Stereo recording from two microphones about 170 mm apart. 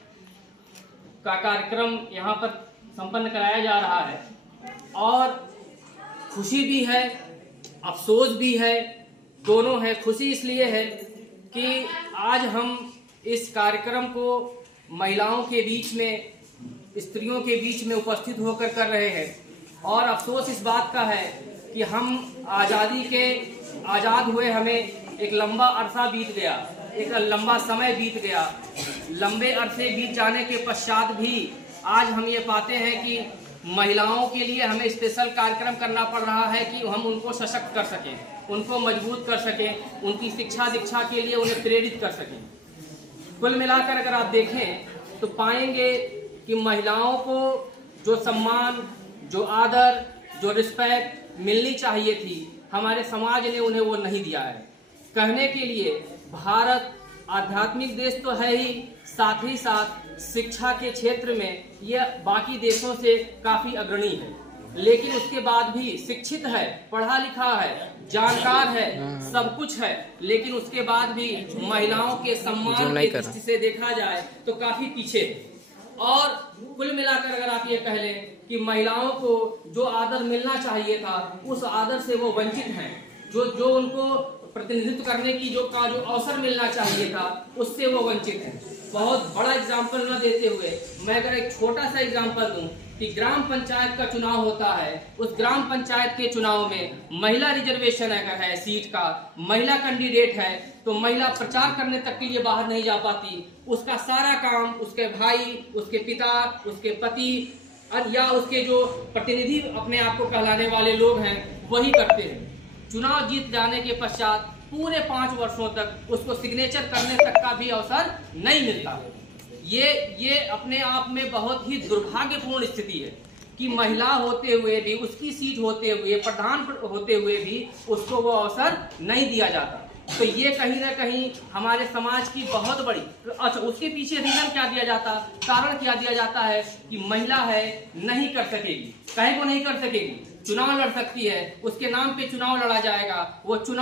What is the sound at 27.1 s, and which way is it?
Speech, 15° right (ahead or behind).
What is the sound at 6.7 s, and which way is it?
Speech, 15° right (ahead or behind).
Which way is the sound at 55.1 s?
15° right (ahead or behind).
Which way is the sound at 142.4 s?
15° right (ahead or behind).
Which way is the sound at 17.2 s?
20° right (ahead or behind).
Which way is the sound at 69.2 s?
10° right (ahead or behind).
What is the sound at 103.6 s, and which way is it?
A woman's voice, 50° right (ahead or behind).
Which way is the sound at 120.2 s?
15° right (ahead or behind).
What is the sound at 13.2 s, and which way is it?
Speech, 15° right (ahead or behind).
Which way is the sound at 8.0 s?
20° right (ahead or behind).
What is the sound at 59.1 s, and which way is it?
Speech, 15° right (ahead or behind).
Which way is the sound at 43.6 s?
15° right (ahead or behind).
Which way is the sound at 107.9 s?
70° right (ahead or behind).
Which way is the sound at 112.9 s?
15° right (ahead or behind).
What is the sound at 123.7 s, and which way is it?
A man's voice, 15° right (ahead or behind).